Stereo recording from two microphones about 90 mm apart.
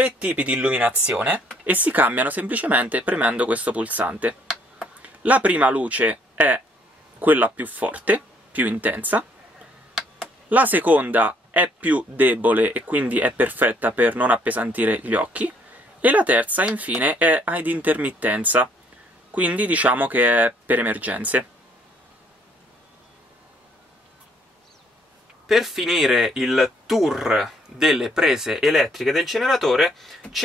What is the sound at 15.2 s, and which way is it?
Speech, 15° right (ahead or behind).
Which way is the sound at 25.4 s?
Centre (ahead or behind).